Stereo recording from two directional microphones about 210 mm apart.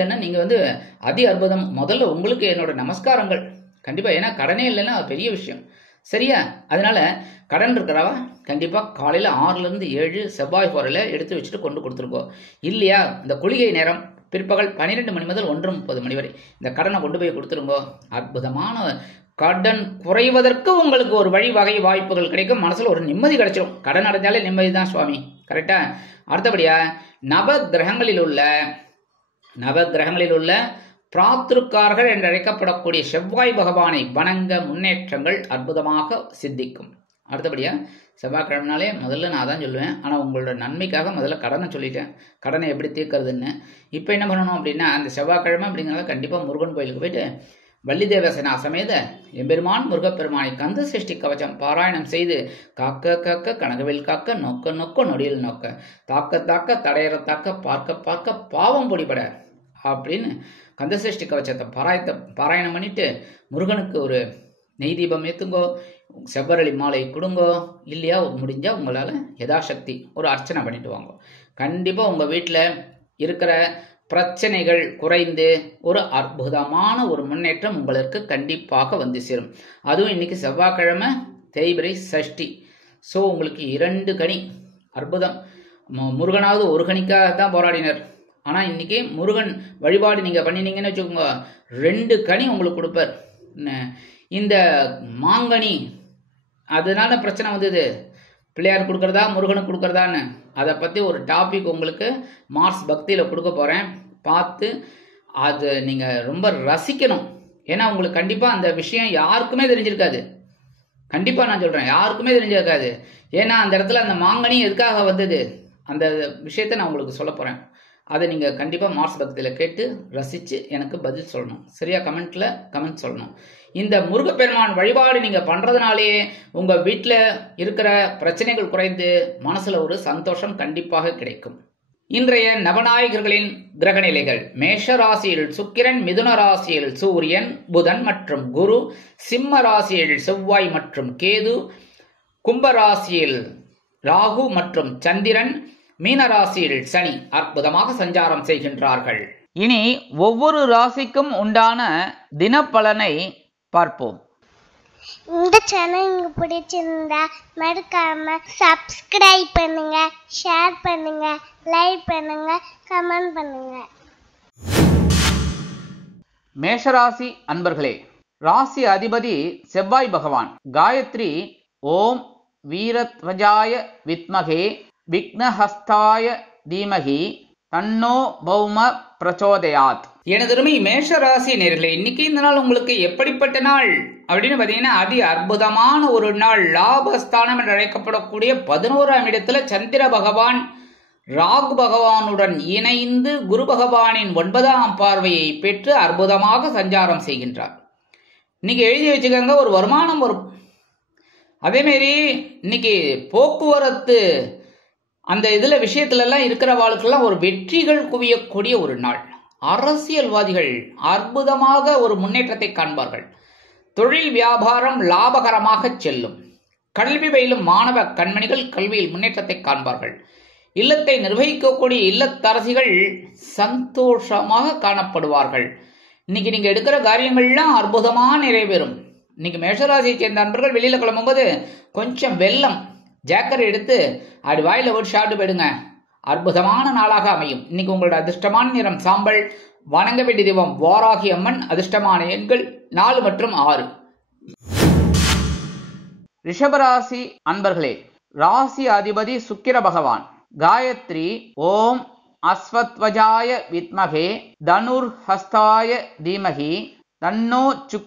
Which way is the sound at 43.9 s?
40° left (ahead or behind).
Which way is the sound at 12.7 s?
35° left (ahead or behind).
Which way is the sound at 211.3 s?
30° left (ahead or behind).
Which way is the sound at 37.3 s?
40° left (ahead or behind).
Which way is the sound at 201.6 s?
30° left (ahead or behind).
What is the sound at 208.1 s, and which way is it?
A man's voice, 30° left (ahead or behind).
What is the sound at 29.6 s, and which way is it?
Speech, 45° left (ahead or behind).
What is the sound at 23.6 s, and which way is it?
Speech, 35° left (ahead or behind).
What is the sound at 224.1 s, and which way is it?
Speech, 30° left (ahead or behind).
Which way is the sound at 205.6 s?
30° left (ahead or behind).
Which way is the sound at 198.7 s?
30° left (ahead or behind).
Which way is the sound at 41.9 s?
35° left (ahead or behind).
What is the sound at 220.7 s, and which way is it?
Speech, 30° left (ahead or behind).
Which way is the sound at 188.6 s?
30° left (ahead or behind).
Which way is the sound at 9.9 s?
35° left (ahead or behind).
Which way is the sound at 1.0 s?
40° left (ahead or behind).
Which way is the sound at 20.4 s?
30° left (ahead or behind).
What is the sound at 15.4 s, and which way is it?
Speech, 35° left (ahead or behind).